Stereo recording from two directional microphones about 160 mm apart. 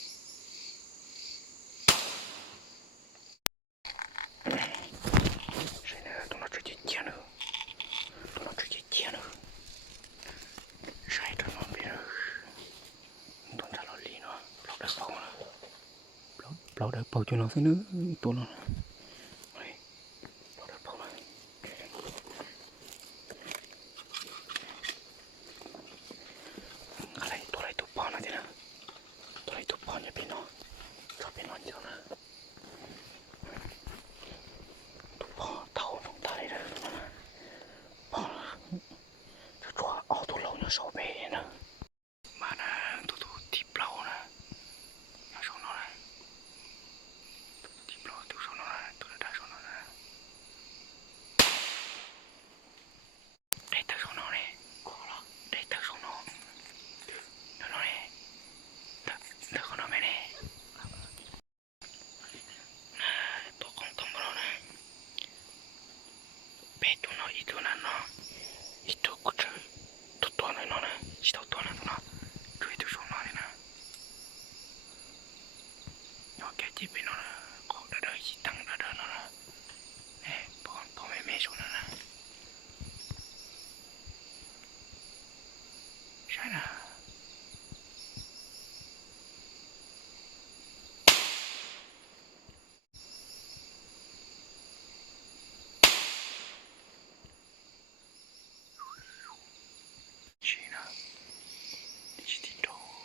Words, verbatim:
Seinää tuolla tyttiänö. Tuolla tyttiänö. Scheitern on wieder. Tuon täällä on liinaa. Blaudet pauna. Blaudet pauna sinne. Tuolla on. Ai. Blaudet pauna. Alai, tuolla ei tuu paana tinä. Tuolla ei tuu paana ja pinoa. Tuolla pinoa siellä. Tua tao nông tai đó. Paana. Tuo auto lâu nó sổ bể nè. Mà nè, tụi tụi thịt lâu nè. Nó sổ nó nè. Tụi thịt lâu tụi sổ nó nè. Tụi đã sổ nó nè. Đây tao sổ nó nè. Có đó. Đây tao sổ nó. Nó nó nè. Tao tao sổ nó mẹ nè. Tụi con tông vào nè. Bé tụi nó ít tụi nó nó. Ít tụi cụ trời. Tuo này nó nè, chỉ tao tuo này nó, chui từ xuống nó này nè, nhỏ cái chip bên nó nè, có đã đợi chỉ tăng đã đợi nó nè, nè, bỏ bỏ mẹ mẹ xuống nó nè, sai nè,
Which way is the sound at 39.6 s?
15° left (ahead or behind).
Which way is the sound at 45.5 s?
Centre (ahead or behind).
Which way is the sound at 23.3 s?
55° right (ahead or behind).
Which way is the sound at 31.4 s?
5° right (ahead or behind).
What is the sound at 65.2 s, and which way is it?
Cricket, 5° left (ahead or behind).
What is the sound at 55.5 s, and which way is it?
Whispering, 15° left (ahead or behind).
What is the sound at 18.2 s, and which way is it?
Speech, centre (ahead or behind).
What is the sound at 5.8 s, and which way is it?
Whispering, 10° left (ahead or behind).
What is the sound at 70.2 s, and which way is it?
Whispering, 5° left (ahead or behind).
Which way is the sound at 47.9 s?
Centre (ahead or behind).